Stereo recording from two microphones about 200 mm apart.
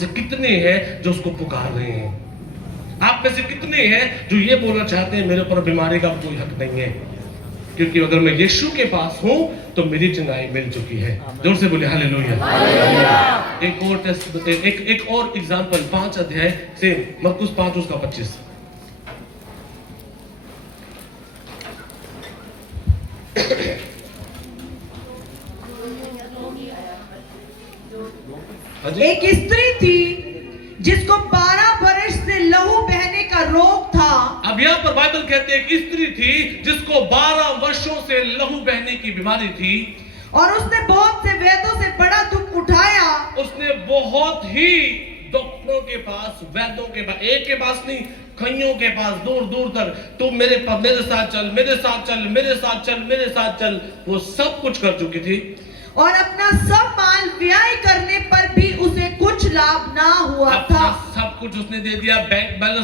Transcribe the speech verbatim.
कितने हैं जो उसको पुकार रहे हैं? आप में से कितने हैं जो ये बोलना चाहते हैं मेरे ऊपर बीमारी का कोई हक नहीं है, क्योंकि अगर मैं यीशु के पास हूं तो मेरी चंगाई मिल चुकी है। जोर से बोले हालेलुया। एक और टेस्ट एक एक और एग्जांपल पांच अध्याय से मरकुस पांच उसका पच्चीस। एक स्त्री थी जिसको बारह वर्ष से लहू बहने का रोग था। अब यहाँ पर बाइबल कहते हैं कि स्त्री थी जिसको बारह वर्षों से लहू बहने की बीमारी थी, और उसने बहुत से वैद्यों से बड़ा दुख उठाया। उसने बहुत ही डॉक्टरों के पास, वैद्यों के पास, एक के पास नहीं, कईयों के पास, दूर दूर तक, तू मेरे मेरे साथ चल, मेरे साथ चल, मेरे साथ चल, मेरे साथ चल, वो सब कुछ कर चुकी थी। और अपना सब माल व्यय करने पर भी उसे कुछ लाभ ना हुआ था। सब कुछ उसने दे दिया, बैंक बैलेंस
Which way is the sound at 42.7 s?
55° right (ahead or behind).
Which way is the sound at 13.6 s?
55° right (ahead or behind).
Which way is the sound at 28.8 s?
55° right (ahead or behind).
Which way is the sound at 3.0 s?
55° right (ahead or behind).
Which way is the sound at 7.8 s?
55° right (ahead or behind).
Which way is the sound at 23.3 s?
55° right (ahead or behind).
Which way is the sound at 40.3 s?
55° right (ahead or behind).